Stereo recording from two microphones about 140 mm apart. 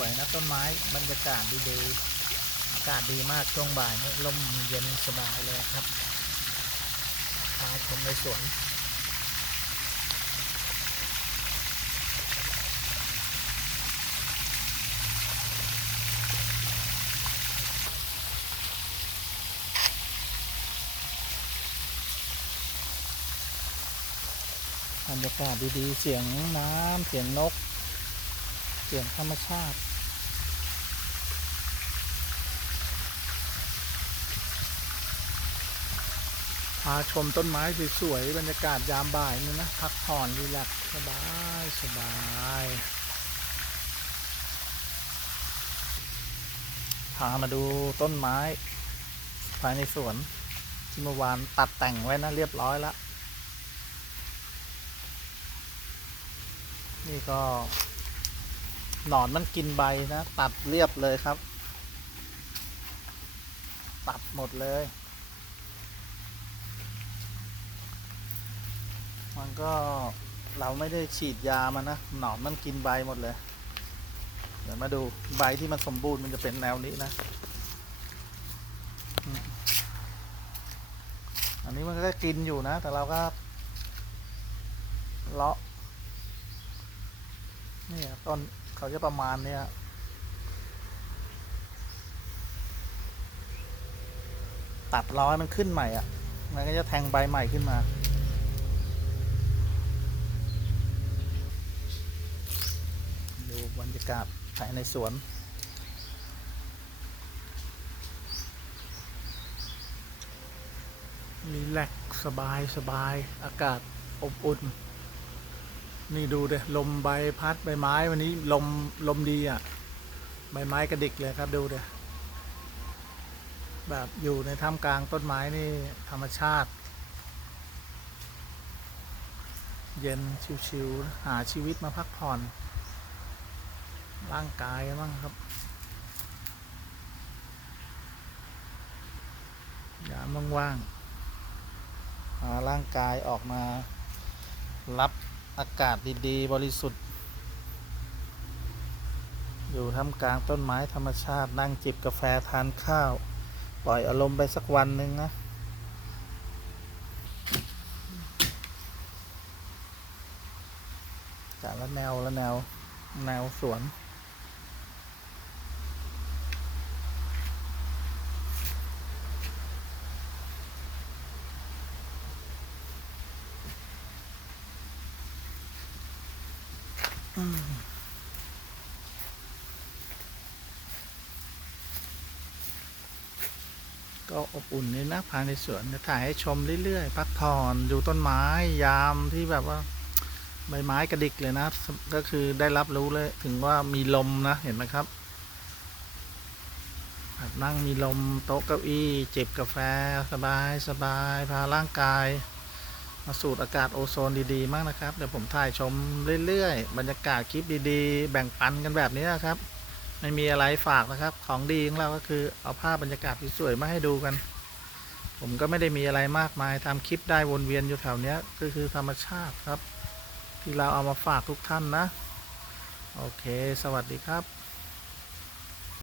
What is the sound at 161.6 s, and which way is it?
Speech, 30° left (ahead or behind).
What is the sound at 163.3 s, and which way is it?
Speech, 15° left (ahead or behind).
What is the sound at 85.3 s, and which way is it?
Speech, 10° left (ahead or behind).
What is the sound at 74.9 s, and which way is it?
Speech, 25° left (ahead or behind).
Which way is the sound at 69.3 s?
20° left (ahead or behind).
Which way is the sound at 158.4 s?
40° right (ahead or behind).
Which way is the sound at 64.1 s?
15° left (ahead or behind).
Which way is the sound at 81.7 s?
20° left (ahead or behind).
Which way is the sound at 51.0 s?
20° left (ahead or behind).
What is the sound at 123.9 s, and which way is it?
Speech, 20° right (ahead or behind).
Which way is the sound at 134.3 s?
20° right (ahead or behind).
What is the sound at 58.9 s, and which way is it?
Speech, 30° left (ahead or behind).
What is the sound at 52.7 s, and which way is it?
Speech, 25° left (ahead or behind).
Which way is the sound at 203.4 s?
Centre (ahead or behind).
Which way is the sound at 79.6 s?
90° right.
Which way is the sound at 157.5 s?
35° right (ahead or behind).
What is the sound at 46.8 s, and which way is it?
Speech, 30° left (ahead or behind).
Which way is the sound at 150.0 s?
30° left (ahead or behind).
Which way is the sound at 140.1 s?
10° left (ahead or behind).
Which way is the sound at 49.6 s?
35° left (ahead or behind).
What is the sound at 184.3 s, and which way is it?
Speech, 10° left (ahead or behind).